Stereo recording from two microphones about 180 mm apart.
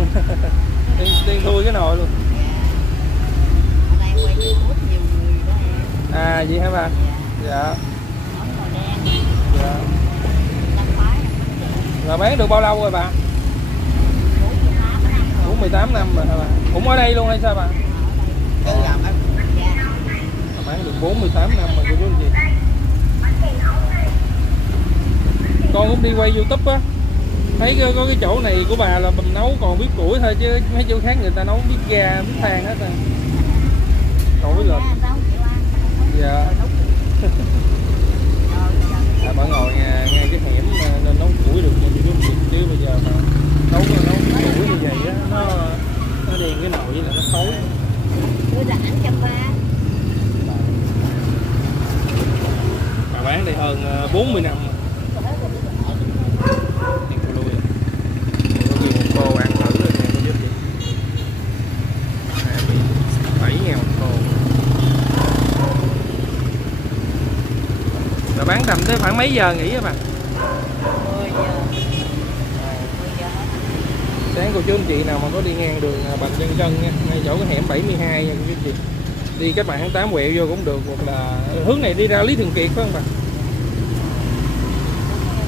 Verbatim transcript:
Tiền thui cái nồi luôn. Ở đây quay Facebook nhiều người đó em. À vậy hả bà? Dạ. Dạ. Là bán được bao lâu rồi bà? Cũng mười tám năm rồi hả bà? Cũng ở đây luôn hay sao bà? Ở đây. Bán được bốn mươi tám năm rồi cô chú anh chị. Con cũng đi quay YouTube á, thấy có cái chỗ này của bà là mình nấu còn biết củi thôi, chứ mấy chỗ khác người ta nấu biết ga, biết than hết rồi. Nổi lên. Dạ. À, bà ngồi ngay, ngay cái hẻm nên nấu củi được chứ bây giờ mà nấu nấu củi như vậy á, nó nó đèn cái nồi với là nó tối. Tôi là ăn trăm ba. Bà bán đây hơn bốn mươi năm. Cô ăn thử rồi nè cô giúp chị. bảy ngàn một cô. Bà bán tầm tới khoảng mấy giờ nghỉ hả bà? mười giờ. Sáng cô chú anh chị nào mà có đi ngang đường Bạch Dân Trân nha, ngay chỗ cái hẻm bảy mươi hai nha cô chú anh chị. Đi cách mạng tháng tám quẹo vô cũng được, hoặc là hướng này đi ra Lý Thường Kiệt phải không bà?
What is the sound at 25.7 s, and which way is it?
Speech, 25° left (ahead or behind).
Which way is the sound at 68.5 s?
15° left (ahead or behind).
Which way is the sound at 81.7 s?
30° left (ahead or behind).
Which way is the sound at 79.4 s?
20° left (ahead or behind).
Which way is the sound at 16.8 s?
15° left (ahead or behind).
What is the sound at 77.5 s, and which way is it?
Speech, 20° left (ahead or behind).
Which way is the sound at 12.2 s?
15° left (ahead or behind).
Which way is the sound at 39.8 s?
25° left (ahead or behind).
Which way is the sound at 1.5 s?
20° left (ahead or behind).